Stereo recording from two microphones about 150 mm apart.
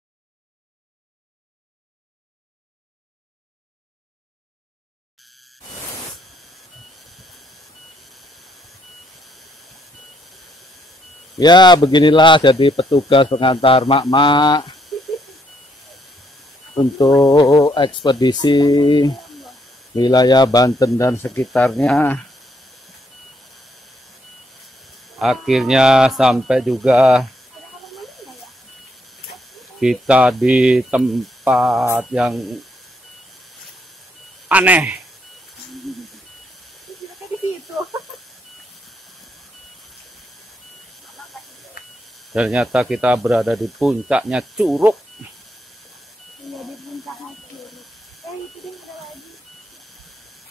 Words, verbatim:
Ya, beginilah jadi petugas pengantar mak-mak untuk ekspedisi wilayah Banten dan sekitarnya. Akhirnya sampai juga kita di tempat yang aneh. Ternyata kita berada di puncaknya Curug. Iya, di puncaknya Curug. Eh, itu dia ada lagi.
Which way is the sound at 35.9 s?
Centre (ahead or behind).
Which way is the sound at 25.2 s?
Centre (ahead or behind).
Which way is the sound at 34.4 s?
10° right (ahead or behind).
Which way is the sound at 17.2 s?
25° left (ahead or behind).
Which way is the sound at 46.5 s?
Centre (ahead or behind).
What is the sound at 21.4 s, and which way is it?
Speech, centre (ahead or behind).